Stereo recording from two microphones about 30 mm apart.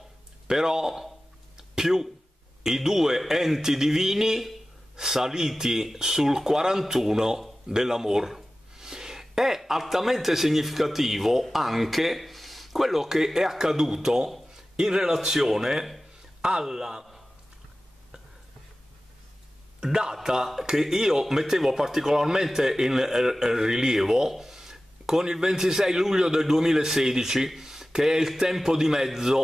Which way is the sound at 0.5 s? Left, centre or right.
Centre.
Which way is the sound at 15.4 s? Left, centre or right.
Centre.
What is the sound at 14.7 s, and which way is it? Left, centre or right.
A man's voice, right.